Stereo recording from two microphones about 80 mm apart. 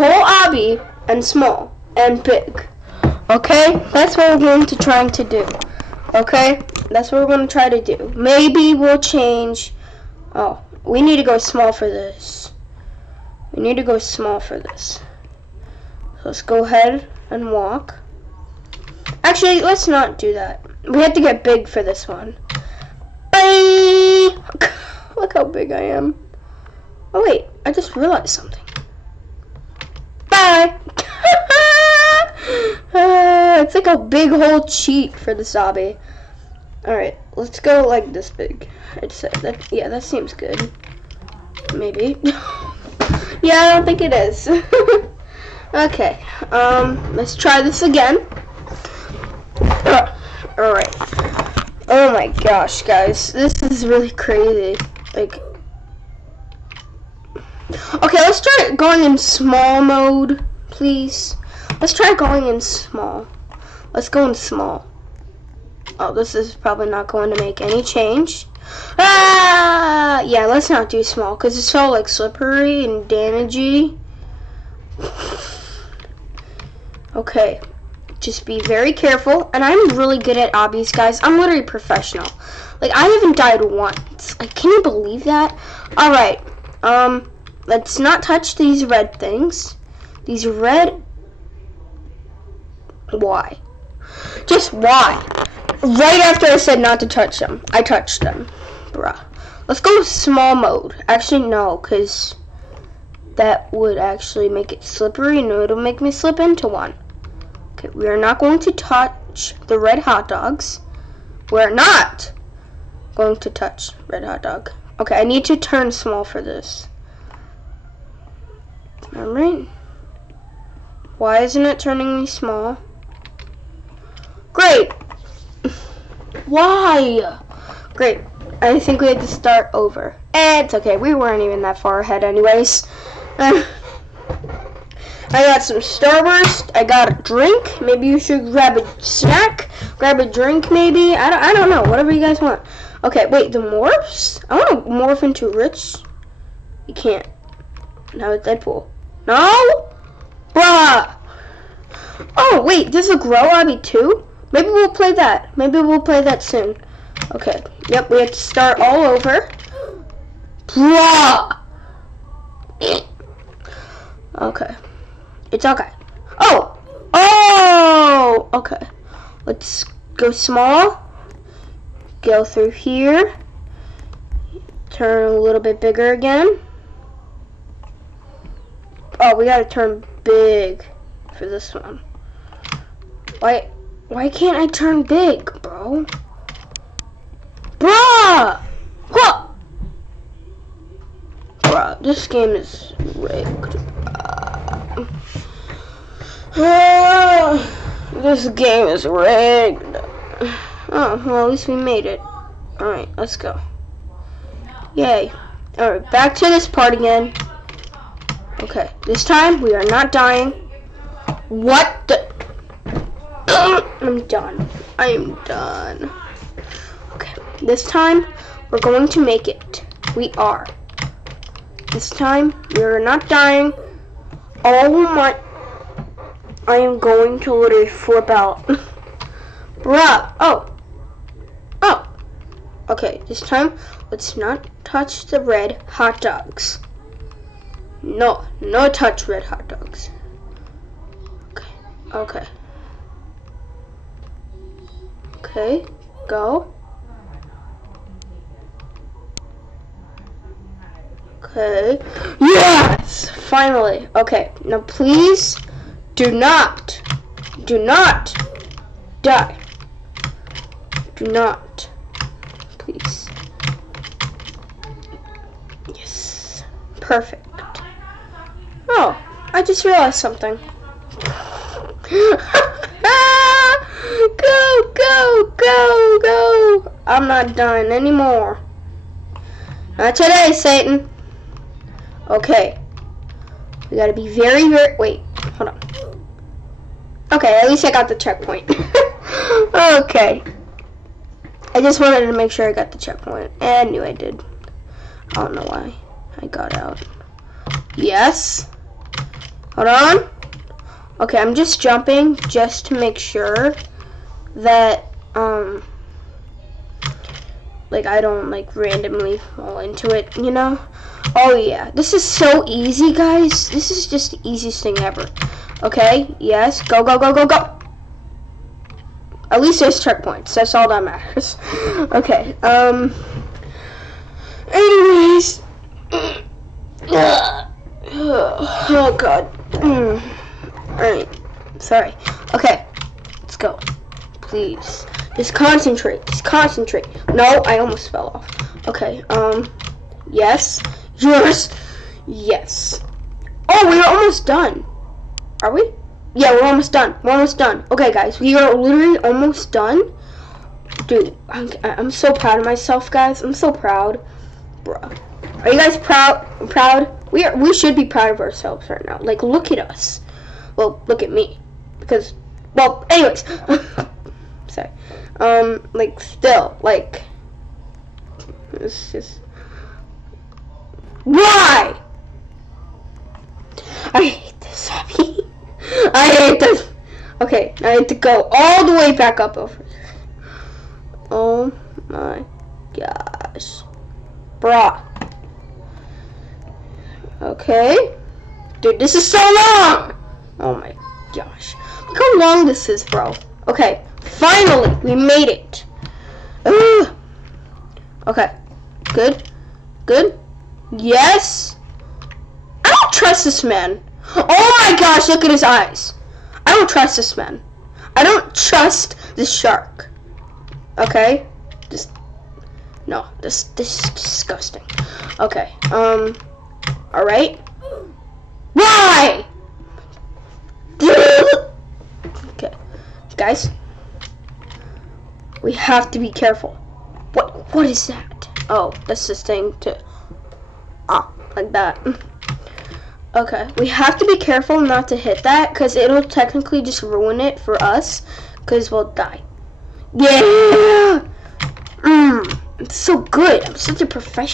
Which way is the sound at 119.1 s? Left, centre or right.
Centre.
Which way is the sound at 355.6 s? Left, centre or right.
Centre.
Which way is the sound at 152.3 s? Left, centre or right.
Right.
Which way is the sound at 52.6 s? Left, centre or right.
Centre.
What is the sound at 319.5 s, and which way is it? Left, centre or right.
Speech, centre.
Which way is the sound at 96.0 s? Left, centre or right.
Centre.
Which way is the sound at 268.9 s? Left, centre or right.
Centre.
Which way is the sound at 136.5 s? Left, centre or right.
Centre.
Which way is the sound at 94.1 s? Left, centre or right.
Centre.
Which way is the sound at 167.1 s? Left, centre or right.
Centre.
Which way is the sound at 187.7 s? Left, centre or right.
Centre.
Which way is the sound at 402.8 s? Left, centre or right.
Centre.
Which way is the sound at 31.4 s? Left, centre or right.
Centre.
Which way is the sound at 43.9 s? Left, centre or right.
Centre.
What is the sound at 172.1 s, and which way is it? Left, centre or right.
Speech, centre.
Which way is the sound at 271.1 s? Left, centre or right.
Centre.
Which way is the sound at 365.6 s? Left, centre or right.
Centre.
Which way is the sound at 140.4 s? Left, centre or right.
Centre.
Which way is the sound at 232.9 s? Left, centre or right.
Centre.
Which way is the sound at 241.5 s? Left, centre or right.
Centre.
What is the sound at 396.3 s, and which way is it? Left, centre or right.
Owl, centre.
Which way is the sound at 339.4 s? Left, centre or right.
Centre.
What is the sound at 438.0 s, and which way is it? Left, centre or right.
A woman's voice, centre.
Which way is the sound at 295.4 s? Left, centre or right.
Centre.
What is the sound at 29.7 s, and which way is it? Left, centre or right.
Computer keyboard, centre.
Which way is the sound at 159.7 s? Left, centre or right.
Centre.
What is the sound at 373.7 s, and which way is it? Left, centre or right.
Sneeze, centre.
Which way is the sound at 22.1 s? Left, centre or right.
Centre.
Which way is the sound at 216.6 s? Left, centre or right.
Centre.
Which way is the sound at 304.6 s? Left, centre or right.
Centre.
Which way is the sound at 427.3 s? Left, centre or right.
Centre.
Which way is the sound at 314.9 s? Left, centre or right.
Centre.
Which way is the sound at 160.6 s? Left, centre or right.
Centre.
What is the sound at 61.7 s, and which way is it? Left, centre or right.
Speech, centre.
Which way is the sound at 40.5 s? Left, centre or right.
Centre.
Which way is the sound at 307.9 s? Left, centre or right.
Centre.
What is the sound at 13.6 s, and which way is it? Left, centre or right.
A woman's voice, centre.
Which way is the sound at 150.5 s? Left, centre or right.
Right.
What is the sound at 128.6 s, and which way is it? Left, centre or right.
Speech, centre.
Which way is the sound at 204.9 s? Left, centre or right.
Centre.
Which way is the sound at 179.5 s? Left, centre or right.
Centre.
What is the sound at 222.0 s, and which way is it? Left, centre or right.
A woman's voice, centre.